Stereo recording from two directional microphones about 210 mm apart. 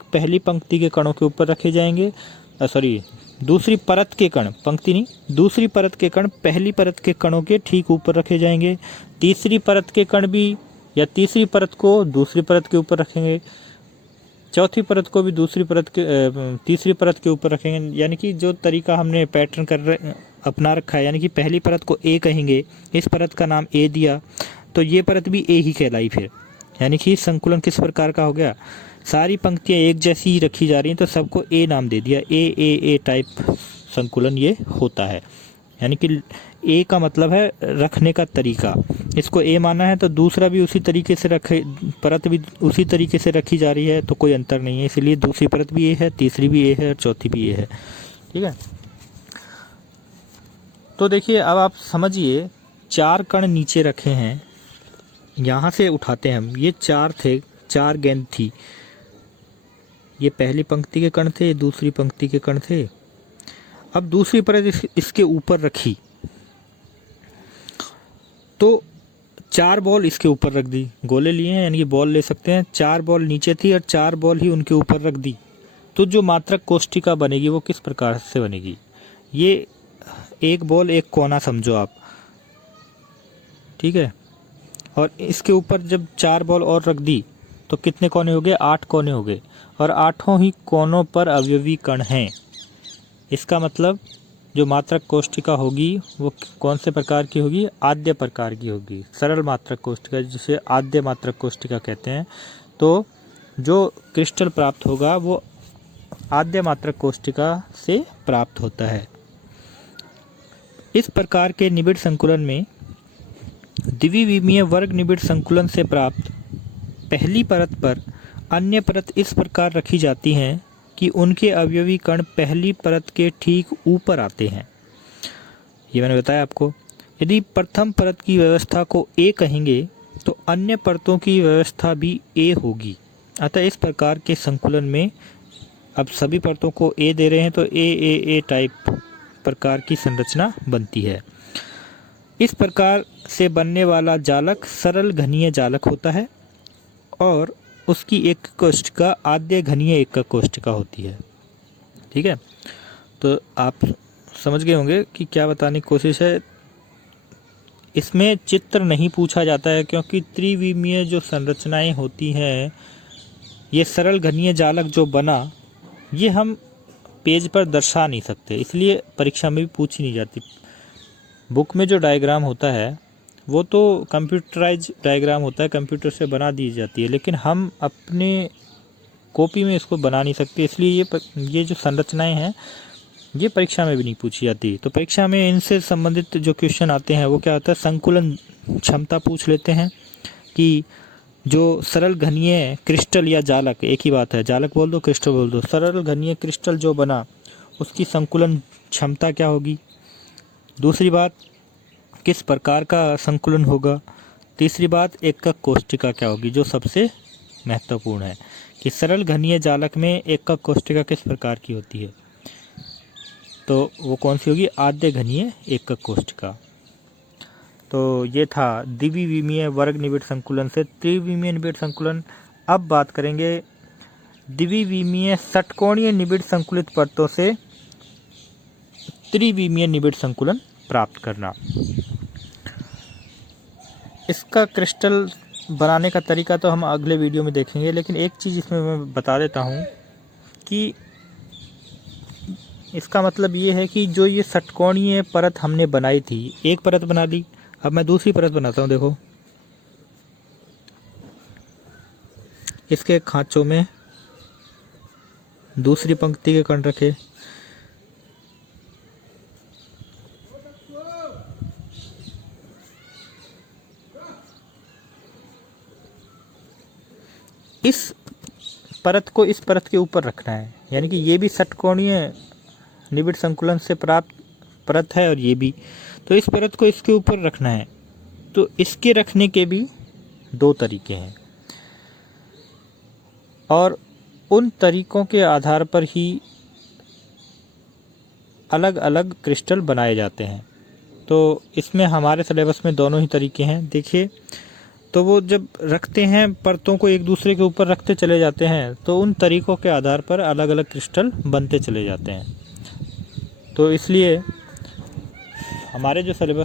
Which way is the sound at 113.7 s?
45° left (ahead or behind).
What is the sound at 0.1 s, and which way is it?
Speech, 35° left (ahead or behind).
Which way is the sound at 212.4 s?
35° left (ahead or behind).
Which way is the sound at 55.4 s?
50° left (ahead or behind).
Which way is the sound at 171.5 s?
20° left (ahead or behind).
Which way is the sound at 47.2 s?
45° left (ahead or behind).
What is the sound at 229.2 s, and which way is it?
Speech, 30° left (ahead or behind).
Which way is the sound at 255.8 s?
50° left (ahead or behind).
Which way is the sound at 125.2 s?
50° left (ahead or behind).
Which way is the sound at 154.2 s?
45° left (ahead or behind).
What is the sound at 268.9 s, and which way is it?
Speech, 20° left (ahead or behind).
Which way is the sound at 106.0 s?
15° left (ahead or behind).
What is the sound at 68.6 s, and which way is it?
Speech, 50° left (ahead or behind).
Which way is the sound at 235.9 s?
15° left (ahead or behind).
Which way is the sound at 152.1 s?
45° left (ahead or behind).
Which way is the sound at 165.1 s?
40° left (ahead or behind).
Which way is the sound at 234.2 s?
20° left (ahead or behind).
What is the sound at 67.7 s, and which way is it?
Whispering, 50° left (ahead or behind).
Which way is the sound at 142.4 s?
45° left (ahead or behind).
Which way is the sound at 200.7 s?
40° left (ahead or behind).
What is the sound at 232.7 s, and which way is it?
Horse, 15° left (ahead or behind).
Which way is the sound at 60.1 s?
50° left (ahead or behind).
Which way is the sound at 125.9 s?
45° left (ahead or behind).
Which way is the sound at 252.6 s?
55° left (ahead or behind).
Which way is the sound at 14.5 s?
25° left (ahead or behind).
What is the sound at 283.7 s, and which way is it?
Speech, 20° left (ahead or behind).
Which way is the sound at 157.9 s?
40° left (ahead or behind).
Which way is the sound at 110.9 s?
45° left (ahead or behind).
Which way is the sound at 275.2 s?
40° left (ahead or behind).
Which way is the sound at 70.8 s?
40° left (ahead or behind).